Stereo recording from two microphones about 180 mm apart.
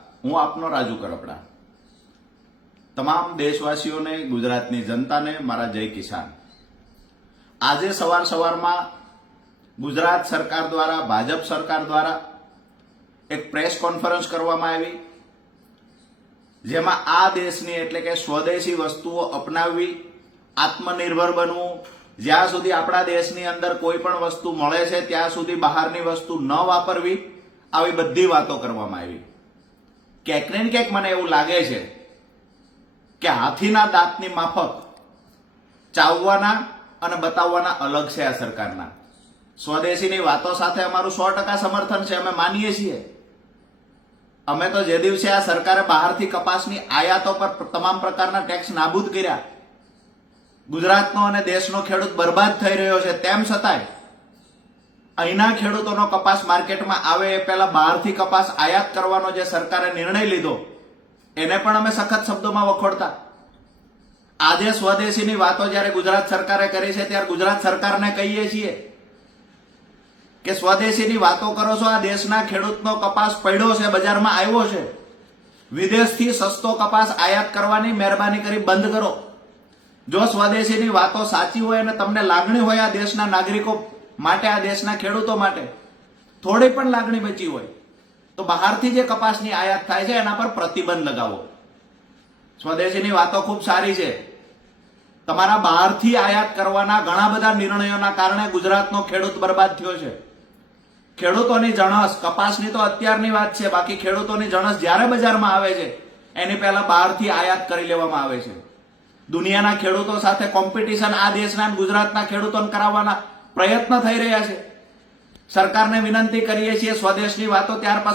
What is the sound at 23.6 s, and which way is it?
A man's voice, 5° right (ahead or behind).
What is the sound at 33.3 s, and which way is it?
A man's voice, 5° right (ahead or behind).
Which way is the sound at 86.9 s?
5° left (ahead or behind).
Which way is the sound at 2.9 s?
5° right (ahead or behind).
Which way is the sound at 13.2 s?
5° right (ahead or behind).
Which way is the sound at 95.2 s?
5° right (ahead or behind).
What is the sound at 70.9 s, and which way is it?
Speech, 5° right (ahead or behind).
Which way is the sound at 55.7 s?
5° right (ahead or behind).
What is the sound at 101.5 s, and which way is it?
Speech, 5° right (ahead or behind).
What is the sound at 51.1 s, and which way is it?
A man's voice, 5° right (ahead or behind).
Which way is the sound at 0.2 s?
5° right (ahead or behind).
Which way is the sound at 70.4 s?
5° right (ahead or behind).